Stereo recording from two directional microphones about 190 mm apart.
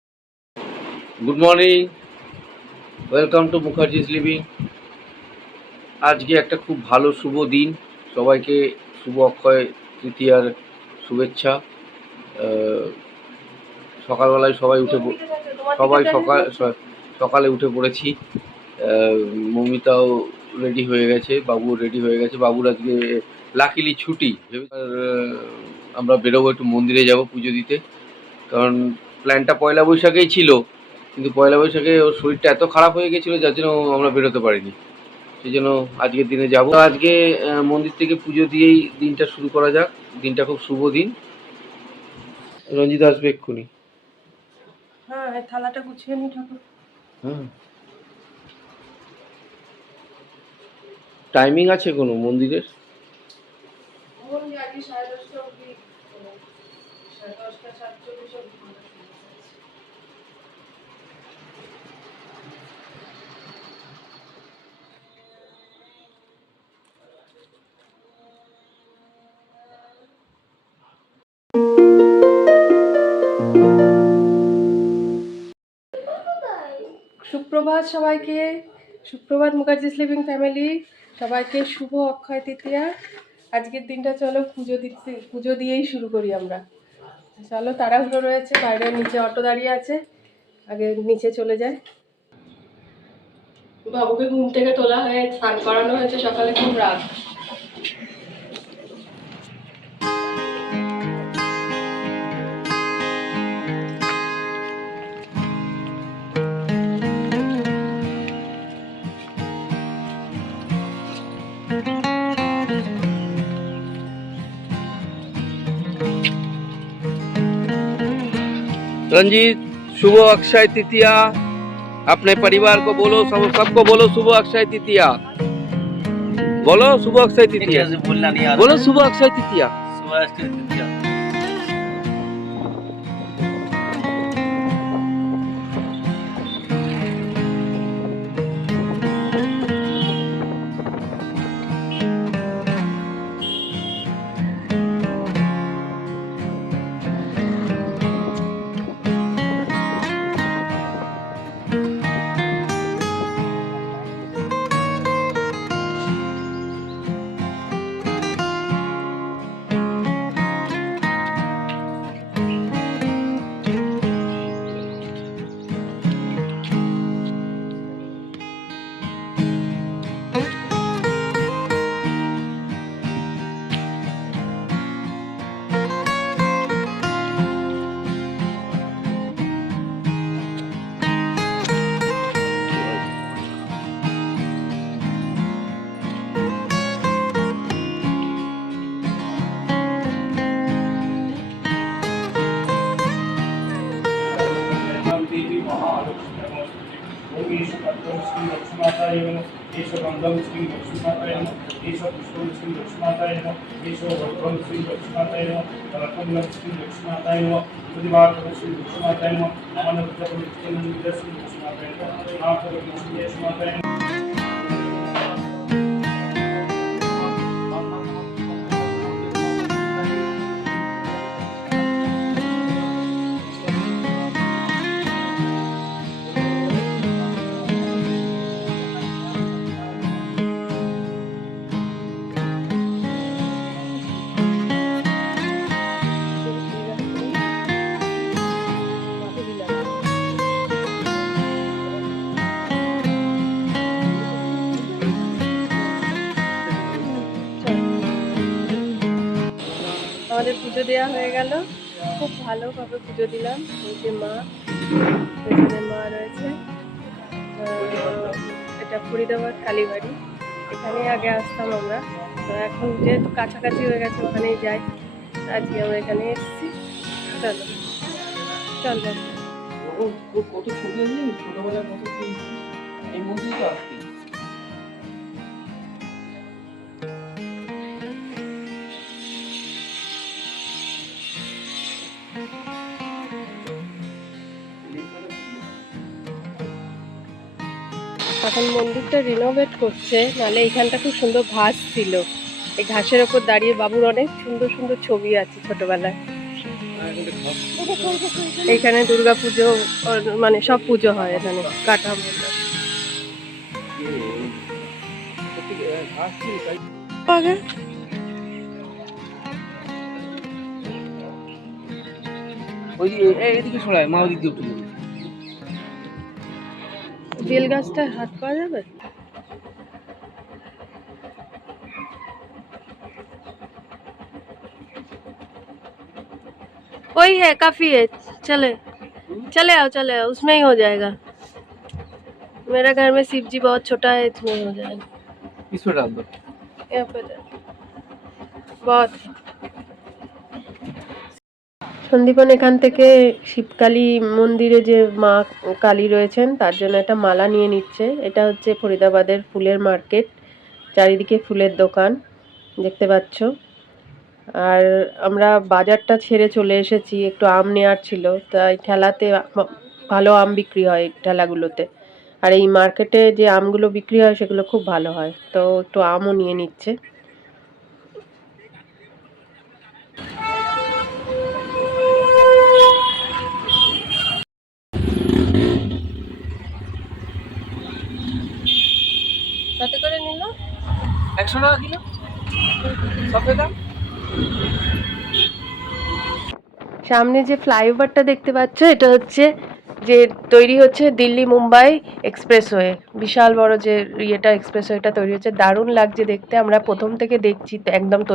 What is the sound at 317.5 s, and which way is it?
Speech, 5° right (ahead or behind).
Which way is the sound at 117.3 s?
Centre (ahead or behind).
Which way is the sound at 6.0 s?
5° left (ahead or behind).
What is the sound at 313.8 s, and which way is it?
A man's voice, 50° left (ahead or behind).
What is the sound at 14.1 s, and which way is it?
Speech, 5° left (ahead or behind).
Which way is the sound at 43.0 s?
15° left (ahead or behind).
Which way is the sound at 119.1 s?
10° left (ahead or behind).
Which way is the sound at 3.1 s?
5° left (ahead or behind).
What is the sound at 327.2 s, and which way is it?
Speech, centre (ahead or behind).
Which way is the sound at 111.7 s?
Centre (ahead or behind).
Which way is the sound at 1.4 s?
5° left (ahead or behind).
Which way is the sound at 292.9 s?
15° left (ahead or behind).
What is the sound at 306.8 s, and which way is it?
Music, centre (ahead or behind).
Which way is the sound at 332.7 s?
5° left (ahead or behind).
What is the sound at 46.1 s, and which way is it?
Speech, 15° right (ahead or behind).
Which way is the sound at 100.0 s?
Centre (ahead or behind).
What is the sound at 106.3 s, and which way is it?
Music, centre (ahead or behind).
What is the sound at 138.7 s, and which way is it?
Music, centre (ahead or behind).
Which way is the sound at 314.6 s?
Centre (ahead or behind).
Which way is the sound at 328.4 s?
5° left (ahead or behind).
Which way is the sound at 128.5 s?
20° left (ahead or behind).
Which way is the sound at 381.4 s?
20° left (ahead or behind).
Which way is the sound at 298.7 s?
10° left (ahead or behind).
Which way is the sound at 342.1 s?
10° right (ahead or behind).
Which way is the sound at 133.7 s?
Centre (ahead or behind).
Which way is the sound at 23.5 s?
5° left (ahead or behind).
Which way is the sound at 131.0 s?
Centre (ahead or behind).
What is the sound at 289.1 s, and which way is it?
Speech, 15° left (ahead or behind).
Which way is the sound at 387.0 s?
10° right (ahead or behind).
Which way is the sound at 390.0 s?
10° right (ahead or behind).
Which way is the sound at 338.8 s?
5° right (ahead or behind).